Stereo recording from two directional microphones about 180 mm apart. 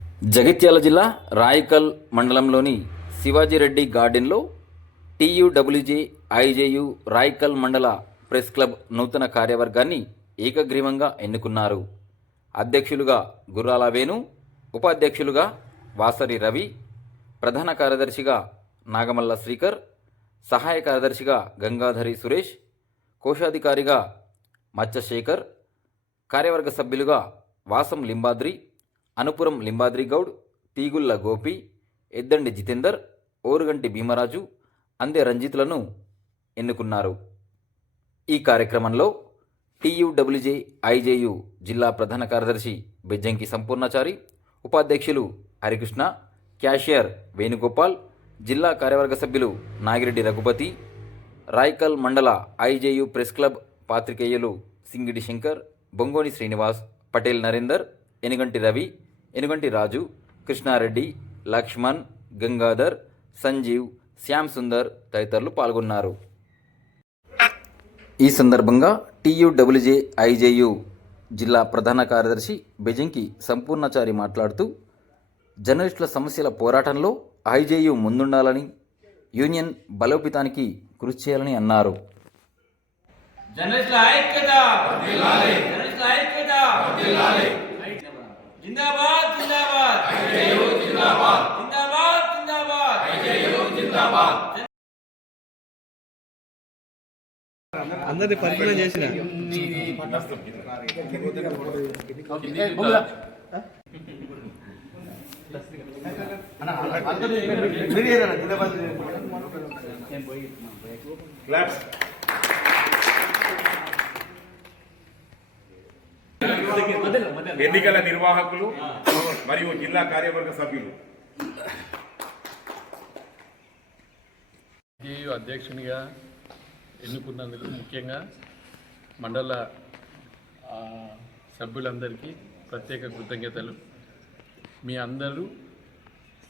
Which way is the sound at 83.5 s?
25° left (ahead or behind).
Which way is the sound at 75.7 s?
20° left (ahead or behind).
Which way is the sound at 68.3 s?
Centre (ahead or behind).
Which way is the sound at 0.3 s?
20° left (ahead or behind).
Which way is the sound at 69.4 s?
15° left (ahead or behind).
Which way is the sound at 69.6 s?
Centre (ahead or behind).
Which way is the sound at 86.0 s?
20° left (ahead or behind).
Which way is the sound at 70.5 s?
20° left (ahead or behind).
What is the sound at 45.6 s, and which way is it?
Speech, 10° left (ahead or behind).